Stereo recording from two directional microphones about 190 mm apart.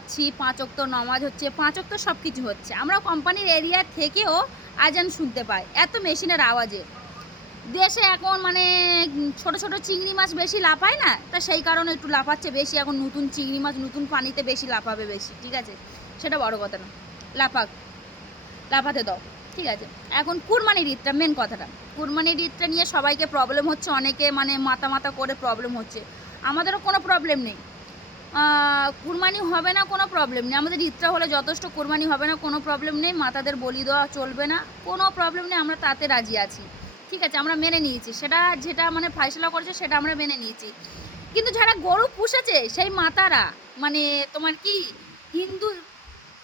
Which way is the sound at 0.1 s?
20° left (ahead or behind).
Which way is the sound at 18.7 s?
20° left (ahead or behind).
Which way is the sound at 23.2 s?
15° left (ahead or behind).